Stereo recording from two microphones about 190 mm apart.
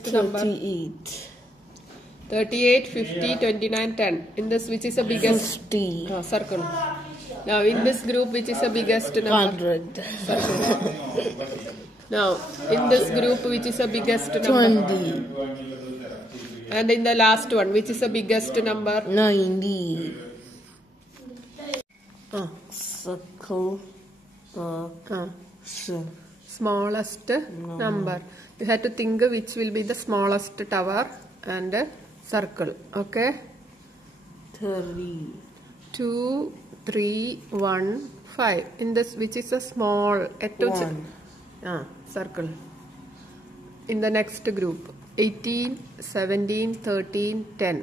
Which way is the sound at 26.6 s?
15° right (ahead or behind).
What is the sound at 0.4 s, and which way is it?
A woman's voice, 20° left (ahead or behind).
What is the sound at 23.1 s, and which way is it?
A woman's voice, centre (ahead or behind).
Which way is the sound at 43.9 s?
15° right (ahead or behind).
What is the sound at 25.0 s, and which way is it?
A woman's voice, 15° right (ahead or behind).